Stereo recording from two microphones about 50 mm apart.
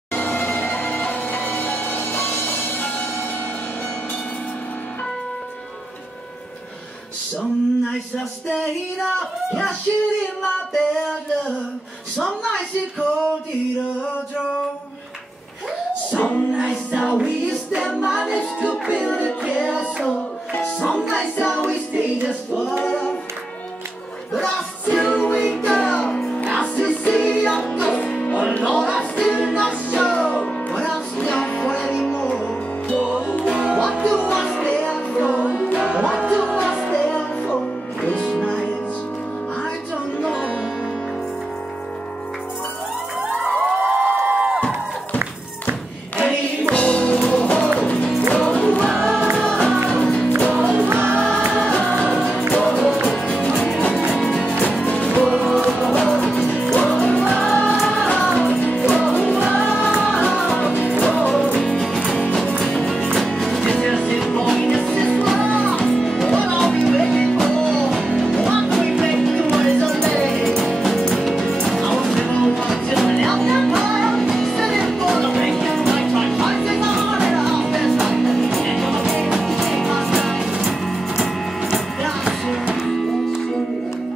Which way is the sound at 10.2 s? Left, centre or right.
Left.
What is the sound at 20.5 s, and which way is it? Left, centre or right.
Music, left.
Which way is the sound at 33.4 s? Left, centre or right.
Right.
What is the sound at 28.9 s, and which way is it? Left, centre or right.
A capella, centre.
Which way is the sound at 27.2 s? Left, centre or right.
Left.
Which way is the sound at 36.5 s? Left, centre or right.
Centre.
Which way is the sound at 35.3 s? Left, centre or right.
Right.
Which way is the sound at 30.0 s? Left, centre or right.
Left.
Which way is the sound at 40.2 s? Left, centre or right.
Left.